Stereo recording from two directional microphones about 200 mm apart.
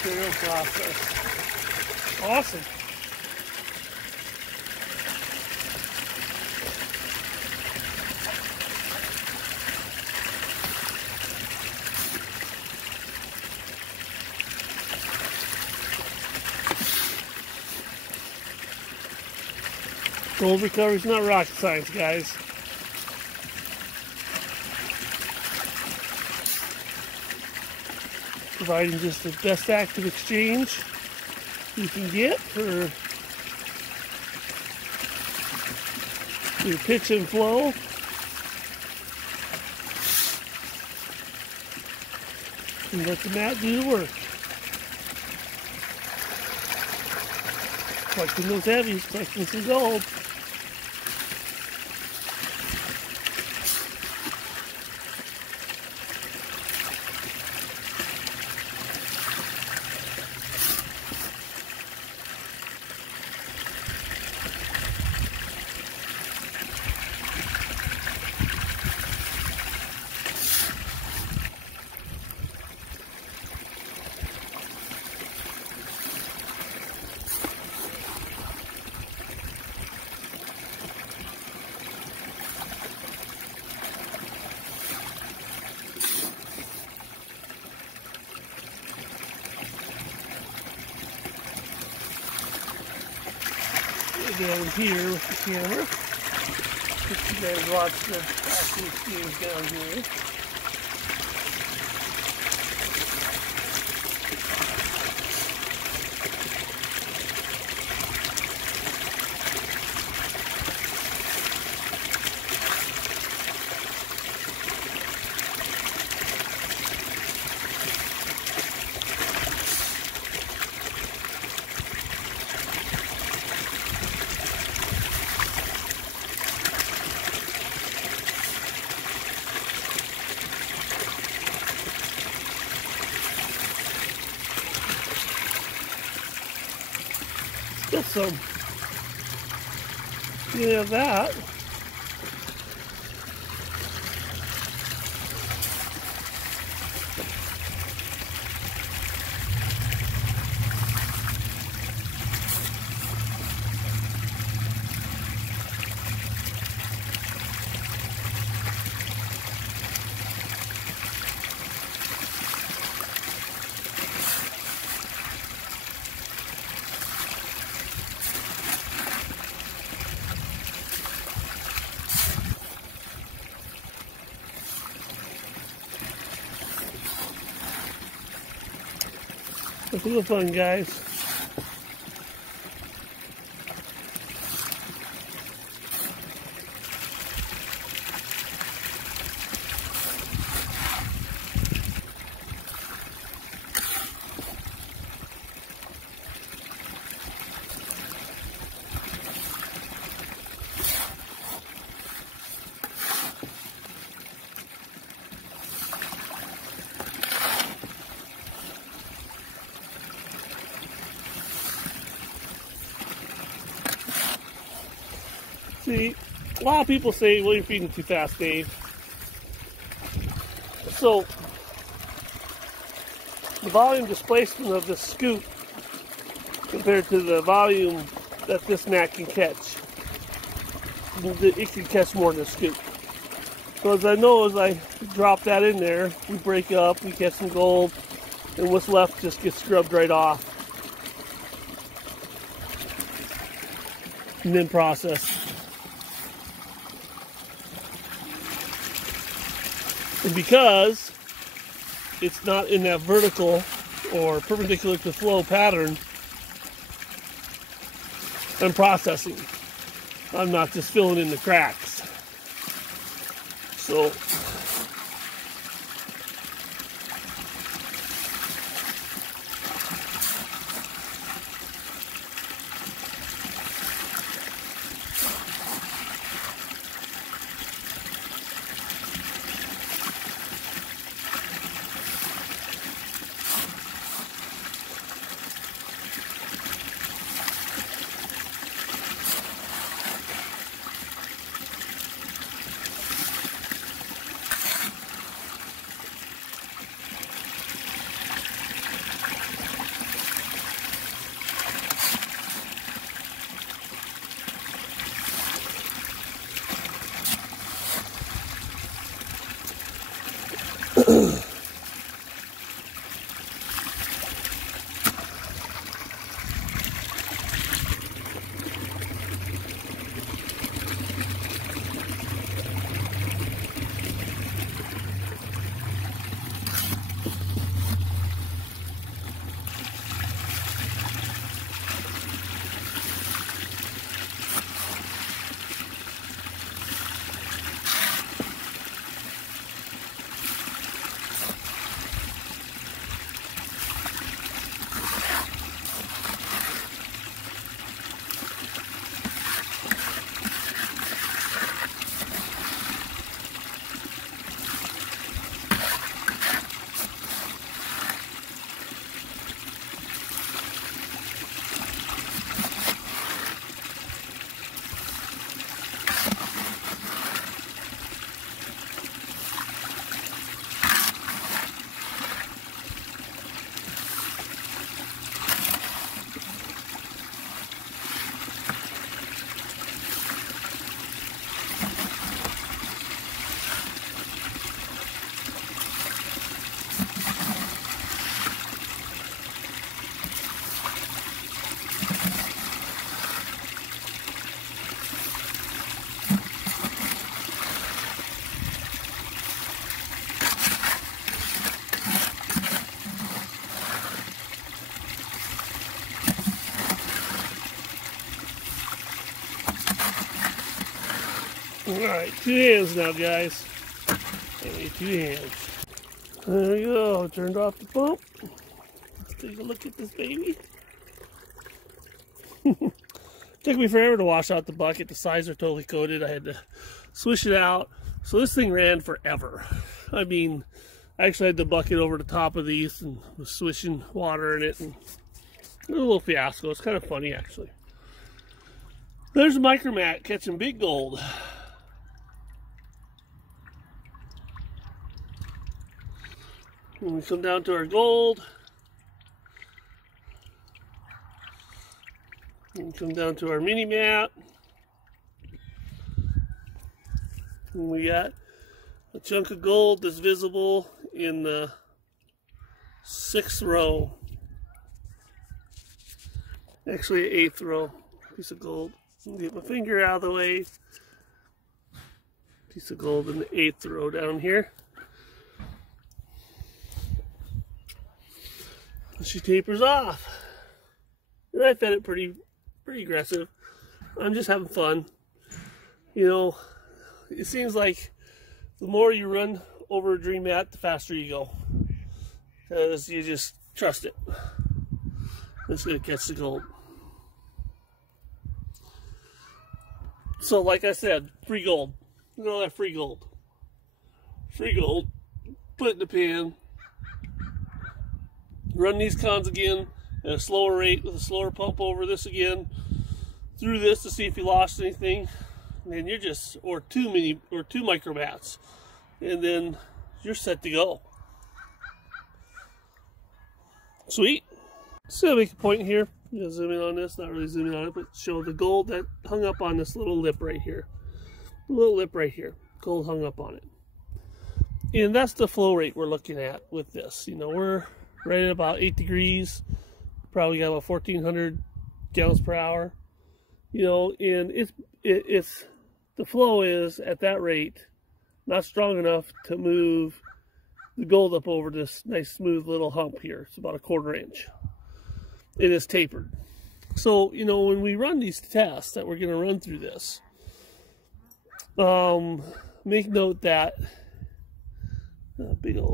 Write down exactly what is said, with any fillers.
sale process. Awesome. Gold recovery is not rocket science, guys. Providing just the best active exchange you can get for your pitch and flow. And let the mat do the work. Collecting those heavies, collecting some gold. Down here with the camera. Let you guys watch the actual exchange down here. Still some. Yeah, that. Look at the fun, guys. See, a lot of people say, well, you're feeding too fast, Dave. So, the volume displacement of this scoop compared to the volume that this mat can catch, it can catch more than a scoop. So as I know, as I drop that in there, we break up, we catch some gold, and what's left just gets scrubbed right off. And then processed. And because it's not in that vertical or perpendicular to flow pattern, I'm processing. I'm not just filling in the cracks. So Alright, two hands now, guys. Only two hands. There we go. Turned off the pump. Let's take a look at this baby. Took me forever to wash out the bucket. The sides are totally coated. I had to swish it out. So this thing ran forever. I mean, I actually had the bucket over the top of these and was swishing water in it. And it was a little fiasco. It's kind of funny, actually. There's a Micromat catching big gold. When we come down to our gold, and come down to our mini mat, and we got a chunk of gold that's visible in the sixth row, actually eighth row, piece of gold. Get my finger out of the way. Piece of gold in the eighth row down here. She tapers off. And I fed it pretty pretty aggressive. I'm just having fun. You know, it seems like the more you run over a dream mat, the faster you go. Because you just trust it. It's going to catch the gold. So like I said, free gold. You know that free gold. Free gold. Put it in the pan. Run these cons again at a slower rate with a slower pump over this again through this to see if you lost anything, and then you're just or two mini or two Micromats, and then you're set to go. Sweet. So I'll make a point here. I'm gonna zoom in on this, not really zooming on it, but show the gold that hung up on this little lip right here. The little lip right here. Gold hung up on it. And that's the flow rate we're looking at with this. You know, we're right at about eight degrees, probably got about fourteen hundred gallons per hour. You know, and it's it, it's the flow is at that rate not strong enough to move the gold up over this nice smooth little hump here. It's about a quarter inch. It is tapered. So you know, when we run these tests that we're going to run through this, um, make note that uh, big old.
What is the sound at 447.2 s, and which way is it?
Speech, centre (ahead or behind).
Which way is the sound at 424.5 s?
20° left (ahead or behind).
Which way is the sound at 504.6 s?
10° left (ahead or behind).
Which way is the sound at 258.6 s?
5° right (ahead or behind).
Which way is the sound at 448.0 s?
Centre (ahead or behind).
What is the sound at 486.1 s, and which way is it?
Speech, 25° left (ahead or behind).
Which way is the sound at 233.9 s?
10° right (ahead or behind).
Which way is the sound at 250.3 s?
5° right (ahead or behind).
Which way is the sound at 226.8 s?
5° right (ahead or behind).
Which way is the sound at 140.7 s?
5° right (ahead or behind).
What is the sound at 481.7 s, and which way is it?
Speech, 10° left (ahead or behind).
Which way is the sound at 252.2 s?
5° right (ahead or behind).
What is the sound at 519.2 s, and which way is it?
Speech, centre (ahead or behind).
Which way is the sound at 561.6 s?
15° left (ahead or behind).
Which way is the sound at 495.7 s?
25° left (ahead or behind).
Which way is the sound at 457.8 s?
25° left (ahead or behind).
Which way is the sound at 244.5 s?
10° right (ahead or behind).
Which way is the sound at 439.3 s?
5° right (ahead or behind).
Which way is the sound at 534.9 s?
Centre (ahead or behind).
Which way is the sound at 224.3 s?
5° right (ahead or behind).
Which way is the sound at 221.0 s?
5° right (ahead or behind).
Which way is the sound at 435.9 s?
5° left (ahead or behind).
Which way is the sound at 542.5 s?
15° left (ahead or behind).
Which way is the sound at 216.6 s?
10° right (ahead or behind).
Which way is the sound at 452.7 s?
5° left (ahead or behind).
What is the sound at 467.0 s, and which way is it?
Speech, 15° left (ahead or behind).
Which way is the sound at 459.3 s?
30° left (ahead or behind).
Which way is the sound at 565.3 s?
10° left (ahead or behind).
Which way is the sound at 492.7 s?
25° left (ahead or behind).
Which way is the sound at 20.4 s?
5° right (ahead or behind).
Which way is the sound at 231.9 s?
5° right (ahead or behind).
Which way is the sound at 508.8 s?
Centre (ahead or behind).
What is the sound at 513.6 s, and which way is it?
Speech, 5° left (ahead or behind).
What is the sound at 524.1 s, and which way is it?
Speech, 5° left (ahead or behind).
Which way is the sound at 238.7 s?
5° right (ahead or behind).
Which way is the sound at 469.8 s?
15° left (ahead or behind).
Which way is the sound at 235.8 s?
5° right (ahead or behind).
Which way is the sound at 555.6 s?
15° left (ahead or behind).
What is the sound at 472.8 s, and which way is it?
Speech, 10° left (ahead or behind).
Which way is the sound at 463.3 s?
30° left (ahead or behind).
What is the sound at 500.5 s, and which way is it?
Speech, 20° left (ahead or behind).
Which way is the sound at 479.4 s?
10° left (ahead or behind).